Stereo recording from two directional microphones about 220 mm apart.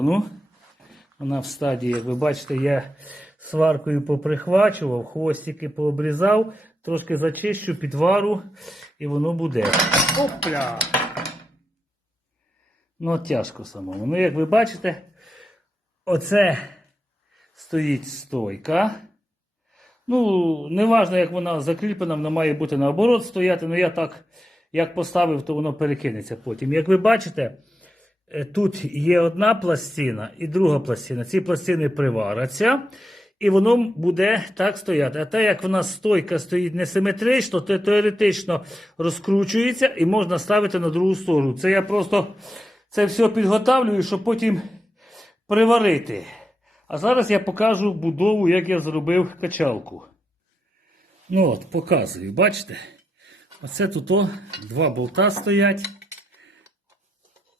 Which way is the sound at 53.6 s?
55° right (ahead or behind).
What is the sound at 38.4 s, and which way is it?
Speech, centre (ahead or behind).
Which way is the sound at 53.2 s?
55° right (ahead or behind).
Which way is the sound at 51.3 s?
40° right (ahead or behind).